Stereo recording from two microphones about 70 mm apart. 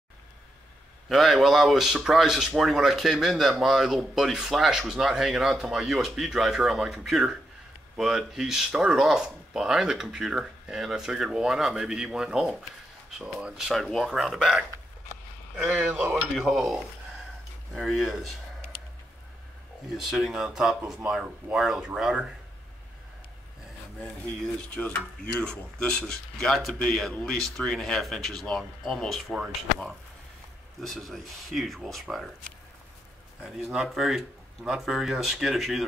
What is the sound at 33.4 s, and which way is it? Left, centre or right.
Speech, centre.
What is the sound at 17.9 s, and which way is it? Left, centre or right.
Speech, centre.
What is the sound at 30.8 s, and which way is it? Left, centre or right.
Speech, centre.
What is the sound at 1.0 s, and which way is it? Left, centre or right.
A man's voice, centre.